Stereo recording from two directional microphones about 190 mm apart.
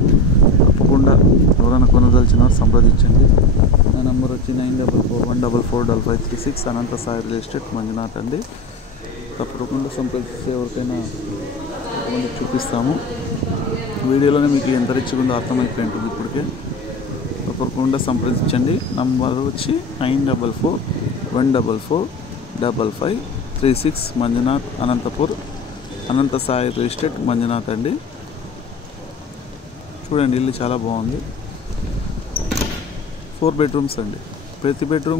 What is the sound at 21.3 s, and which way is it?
Speech, 30° left (ahead or behind).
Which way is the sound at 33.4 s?
30° left (ahead or behind).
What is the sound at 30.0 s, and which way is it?
Speech, 35° left (ahead or behind).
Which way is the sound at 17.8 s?
25° left (ahead or behind).